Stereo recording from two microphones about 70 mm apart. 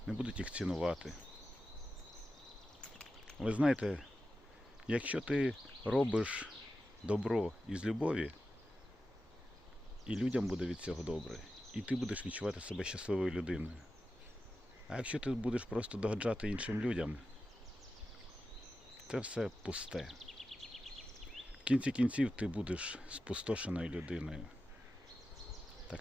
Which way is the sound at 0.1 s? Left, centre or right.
Centre.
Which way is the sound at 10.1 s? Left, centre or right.
Centre.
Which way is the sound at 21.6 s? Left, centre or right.
Centre.